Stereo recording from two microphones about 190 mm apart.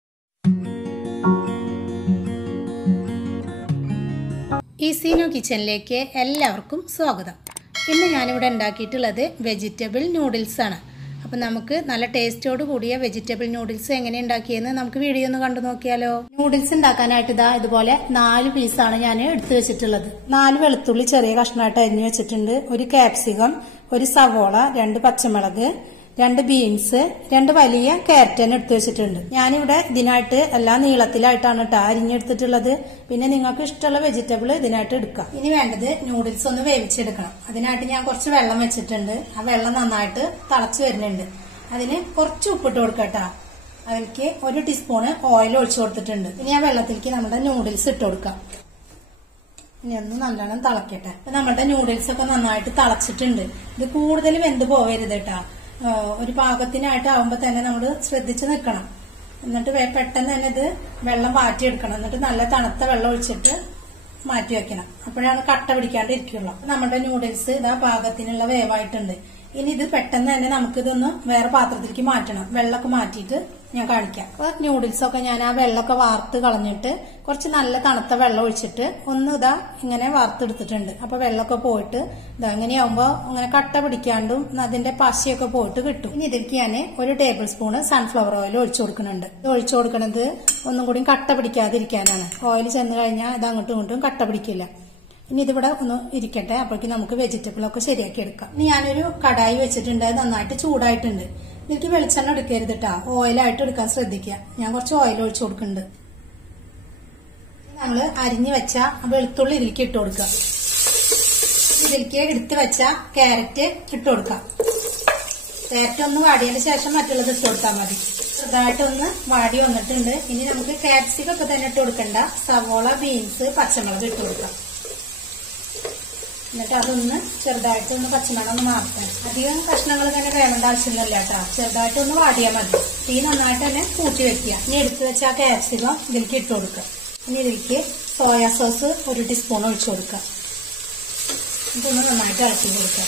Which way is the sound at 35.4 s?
35° right (ahead or behind).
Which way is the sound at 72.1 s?
35° right (ahead or behind).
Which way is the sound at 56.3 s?
35° right (ahead or behind).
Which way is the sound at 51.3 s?
35° right (ahead or behind).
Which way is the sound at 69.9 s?
40° right (ahead or behind).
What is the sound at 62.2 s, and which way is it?
A woman's voice, 35° right (ahead or behind).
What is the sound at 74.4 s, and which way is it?
A woman's voice, 30° left (ahead or behind).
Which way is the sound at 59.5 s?
35° right (ahead or behind).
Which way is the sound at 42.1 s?
40° right (ahead or behind).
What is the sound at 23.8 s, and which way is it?
A woman's voice, 40° left (ahead or behind).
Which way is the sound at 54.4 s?
35° right (ahead or behind).